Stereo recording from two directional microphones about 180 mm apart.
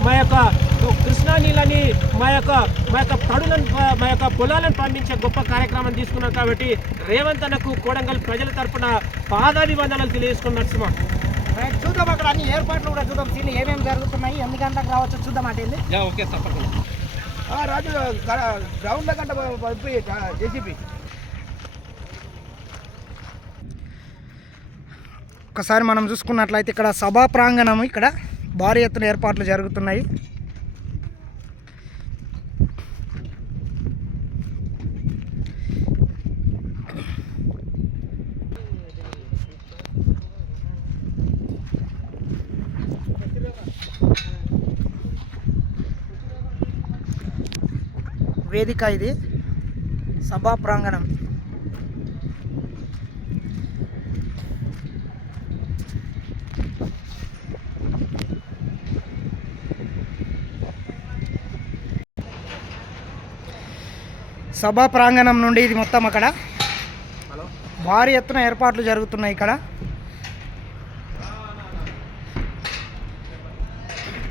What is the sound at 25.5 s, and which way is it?
Speech, 5° right (ahead or behind).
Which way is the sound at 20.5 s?
5° left (ahead or behind).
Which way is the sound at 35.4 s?
Centre (ahead or behind).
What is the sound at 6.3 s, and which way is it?
Speech, 5° right (ahead or behind).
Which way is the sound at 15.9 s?
65° right (ahead or behind).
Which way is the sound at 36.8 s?
10° right (ahead or behind).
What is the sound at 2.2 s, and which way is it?
Speech, 15° right (ahead or behind).